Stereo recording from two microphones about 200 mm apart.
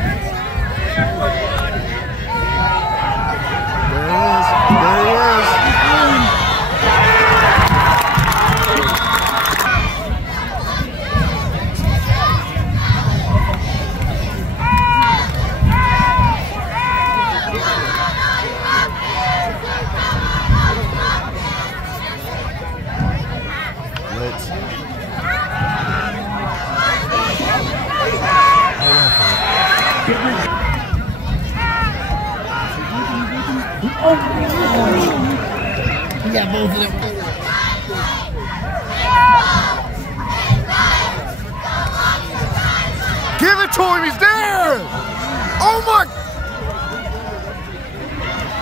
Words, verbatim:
We got both of them. Give it to him, he's there! Oh my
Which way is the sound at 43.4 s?
Centre (ahead or behind).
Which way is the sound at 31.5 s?
10° right (ahead or behind).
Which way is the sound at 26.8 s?
15° left (ahead or behind).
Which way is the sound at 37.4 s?
20° left (ahead or behind).